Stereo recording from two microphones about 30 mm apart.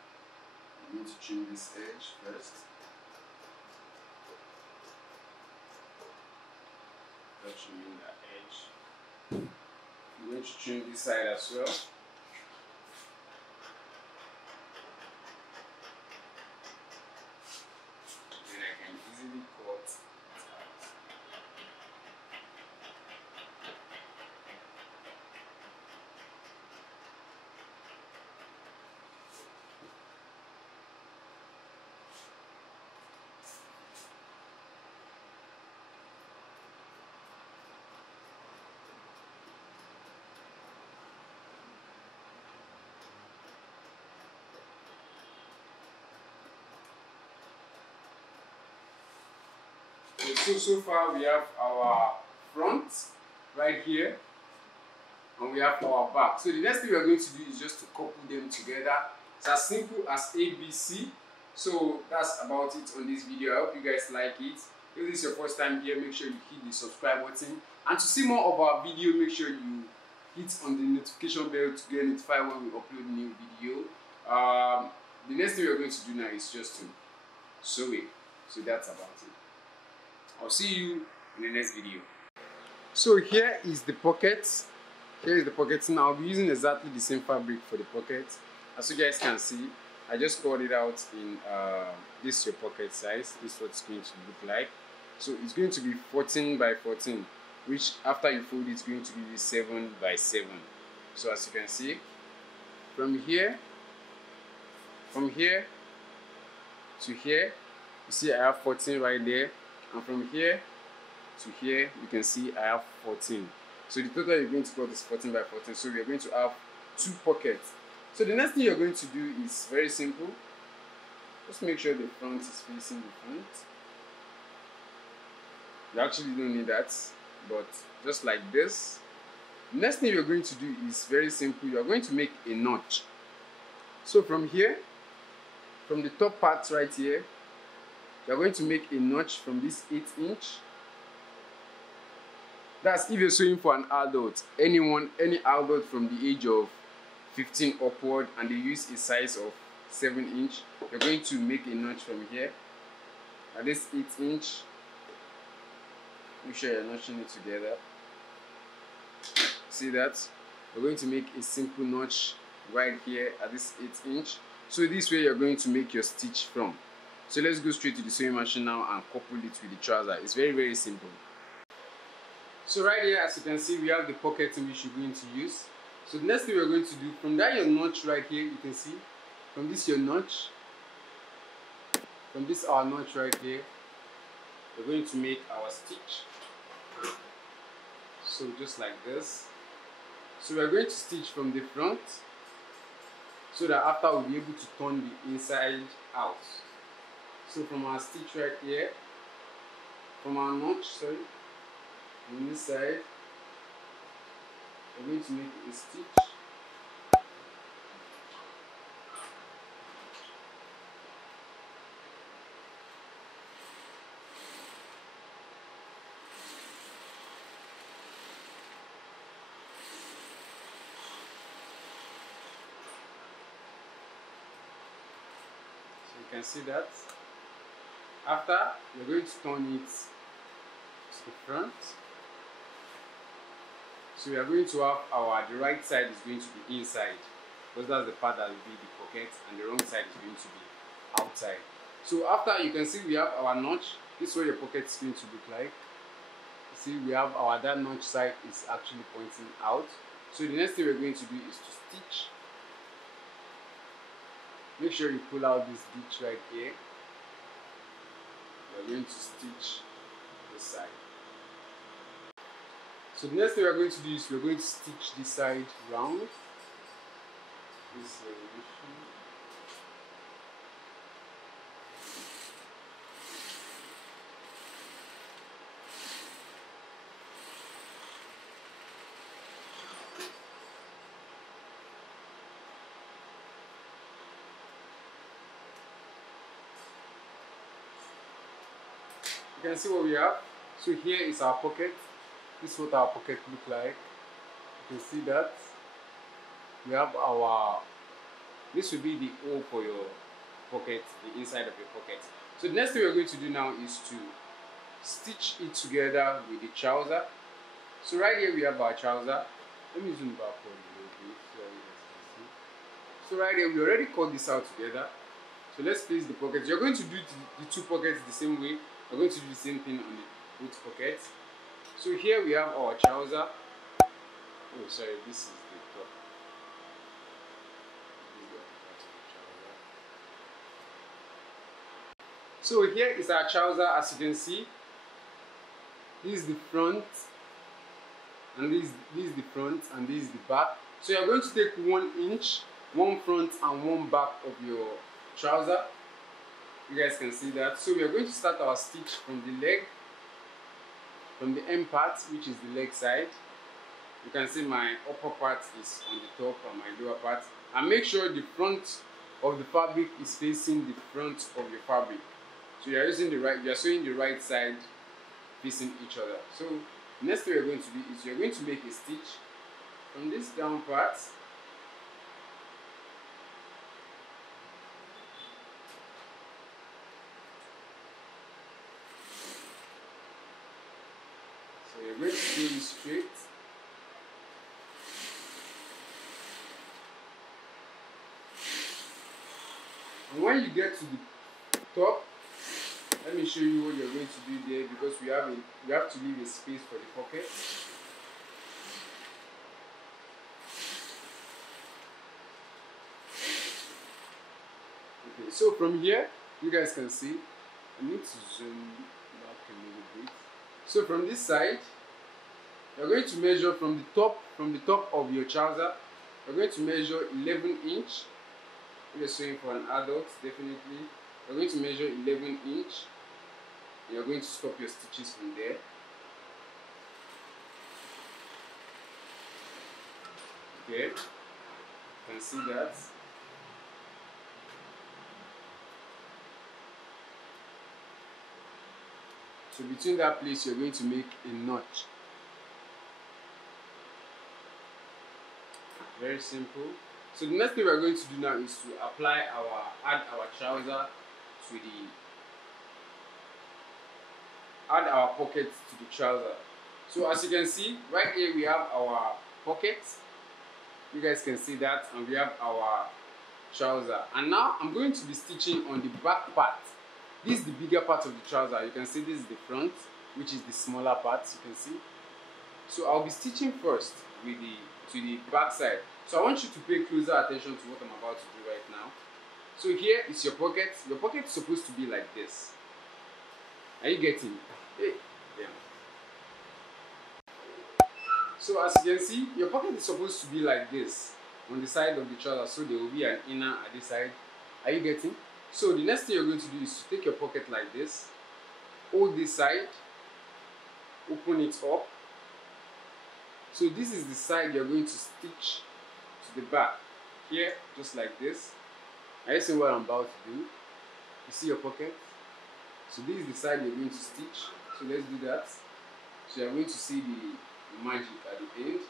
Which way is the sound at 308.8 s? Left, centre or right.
Right.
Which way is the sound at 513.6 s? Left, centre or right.
Centre.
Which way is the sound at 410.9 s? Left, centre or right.
Right.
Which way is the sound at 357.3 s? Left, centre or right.
Right.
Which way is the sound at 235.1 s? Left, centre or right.
Right.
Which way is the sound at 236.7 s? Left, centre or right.
Right.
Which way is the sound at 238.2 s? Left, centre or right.
Right.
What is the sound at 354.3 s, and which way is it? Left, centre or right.
Speech, right.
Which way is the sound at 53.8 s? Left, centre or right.
Left.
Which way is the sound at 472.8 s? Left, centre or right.
Right.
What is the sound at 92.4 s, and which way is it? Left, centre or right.
Speech, centre.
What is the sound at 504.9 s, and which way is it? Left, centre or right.
Speech, right.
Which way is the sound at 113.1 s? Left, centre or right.
Left.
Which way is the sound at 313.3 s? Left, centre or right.
Right.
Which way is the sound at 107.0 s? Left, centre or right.
Left.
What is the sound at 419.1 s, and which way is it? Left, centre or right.
Speech, right.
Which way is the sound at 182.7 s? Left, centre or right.
Right.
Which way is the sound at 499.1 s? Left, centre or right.
Right.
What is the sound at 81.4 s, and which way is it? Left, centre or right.
Speech, left.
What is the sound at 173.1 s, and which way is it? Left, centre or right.
Speech, right.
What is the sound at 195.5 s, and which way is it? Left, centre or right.
Speech, right.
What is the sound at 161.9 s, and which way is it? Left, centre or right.
Speech, left.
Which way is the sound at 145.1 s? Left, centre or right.
Left.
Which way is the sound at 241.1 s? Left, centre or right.
Centre.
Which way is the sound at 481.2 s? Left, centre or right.
Right.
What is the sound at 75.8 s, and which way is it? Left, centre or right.
Speech, centre.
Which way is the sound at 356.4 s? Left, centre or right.
Centre.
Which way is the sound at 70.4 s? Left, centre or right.
Centre.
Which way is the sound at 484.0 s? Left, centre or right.
Right.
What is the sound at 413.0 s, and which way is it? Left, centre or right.
Speech, right.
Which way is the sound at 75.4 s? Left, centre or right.
Centre.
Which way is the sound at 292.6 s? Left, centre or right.
Right.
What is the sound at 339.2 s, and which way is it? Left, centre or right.
Speech, right.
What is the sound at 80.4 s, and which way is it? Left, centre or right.
Speech, centre.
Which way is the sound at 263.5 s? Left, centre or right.
Right.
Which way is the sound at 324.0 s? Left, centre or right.
Centre.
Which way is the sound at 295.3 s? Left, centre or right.
Right.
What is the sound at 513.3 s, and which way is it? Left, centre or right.
Speech, right.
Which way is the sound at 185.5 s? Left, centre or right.
Right.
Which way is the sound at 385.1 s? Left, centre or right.
Centre.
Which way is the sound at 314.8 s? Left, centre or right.
Right.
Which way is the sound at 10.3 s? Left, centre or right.
Centre.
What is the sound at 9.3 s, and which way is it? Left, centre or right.
Vehicle, centre.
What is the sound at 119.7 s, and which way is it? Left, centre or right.
Speech, left.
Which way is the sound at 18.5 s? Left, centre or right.
Centre.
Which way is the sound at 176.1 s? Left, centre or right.
Right.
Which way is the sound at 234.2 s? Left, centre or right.
Right.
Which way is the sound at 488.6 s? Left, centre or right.
Right.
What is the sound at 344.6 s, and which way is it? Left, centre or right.
Speech, right.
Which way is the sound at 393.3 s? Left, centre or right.
Centre.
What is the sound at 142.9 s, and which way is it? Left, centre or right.
Speech, centre.